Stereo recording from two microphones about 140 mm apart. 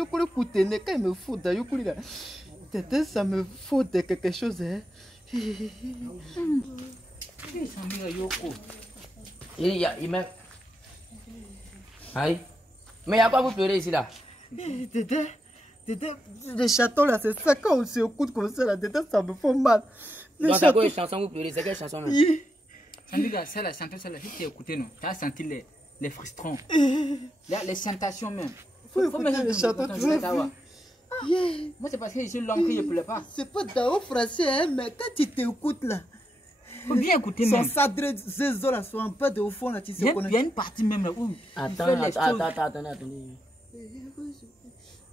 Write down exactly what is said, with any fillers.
Yukuri Koutene, quand il me fout, Yukuri là. Peut-être ça me faut quelque chose, hein. Il y a, il m'a. Aïe. Mais il y a quoi vous pleurer ici là? Tété, tété, les châteaux là, c'est ça quand on se écoute comme ça là, tété, ça me fait mal. Donc c'est quoi les chansons vous pleurez? C'est quelle chanson? Sandra, c'est la chanteuse, celle-là, si tu écoutes, non, tu as senti les, les frustrants. Là, les sensations même. Faut, faut mettre les châteaux, tu vois. Ah, yeah. Moi, c'est parce que je suis l'homme qui ne pleure pas. C'est pas d'ao français, hein, mais quand tu t'écoutes là. Faut bien écouter même. Son sadre, ces os là sont un peu de au fond là, tu sais. Il y a une partie même là où. Attends, attends, attends, attends, attends.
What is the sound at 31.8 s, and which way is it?
Speech, 20° left (ahead or behind).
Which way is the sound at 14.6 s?
50° left (ahead or behind).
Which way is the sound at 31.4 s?
40° left (ahead or behind).